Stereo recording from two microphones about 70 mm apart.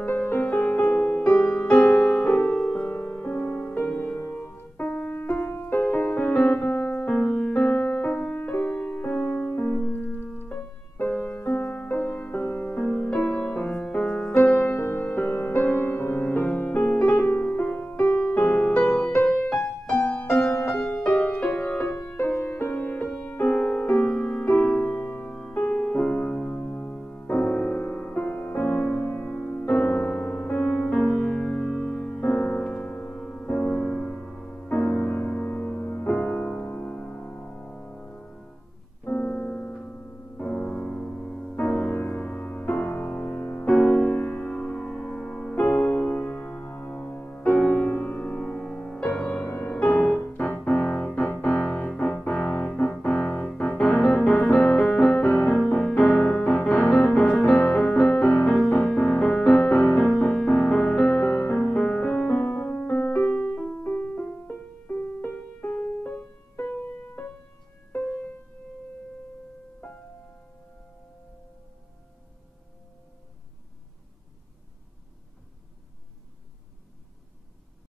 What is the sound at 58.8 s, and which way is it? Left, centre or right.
Music, centre.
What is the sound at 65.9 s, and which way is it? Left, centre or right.
Music, centre.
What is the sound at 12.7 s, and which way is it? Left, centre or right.
Music, centre.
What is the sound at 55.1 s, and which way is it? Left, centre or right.
Music, left.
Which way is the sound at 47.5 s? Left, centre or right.
Centre.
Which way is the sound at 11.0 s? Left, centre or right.
Left.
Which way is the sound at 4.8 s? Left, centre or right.
Left.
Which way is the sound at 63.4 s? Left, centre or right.
Centre.